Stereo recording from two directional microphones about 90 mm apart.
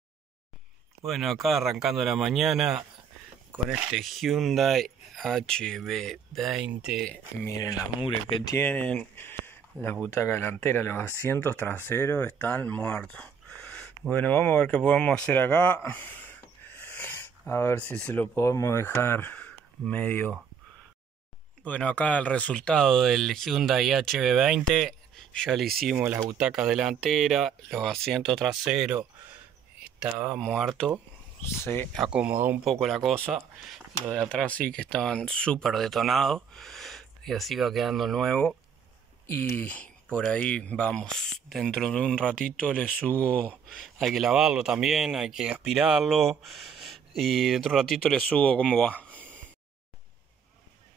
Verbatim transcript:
Bueno, acá arrancando la mañana con este Hyundai H B veinte. Miren las mugres que tienen. Las butacas delanteras, los asientos traseros están muertos. Bueno, vamos a ver qué podemos hacer acá. A ver si se lo podemos dejar medio. Bueno, acá el resultado del Hyundai H B veinte. Ya le hicimos las butacas delanteras, los asientos traseros. Estaba muerto. Se acomodó un poco la cosa. Lo de atrás sí que estaban súper detonados. Y así va quedando nuevo. Y por ahí vamos. Dentro de un ratito le subo. Hay que lavarlo también, hay que aspirarlo. Y dentro de un ratito le subo cómo va.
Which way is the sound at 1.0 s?
Centre (ahead or behind).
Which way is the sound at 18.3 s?
30° left (ahead or behind).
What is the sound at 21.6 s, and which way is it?
Speech, 15° left (ahead or behind).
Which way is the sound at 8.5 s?
20° left (ahead or behind).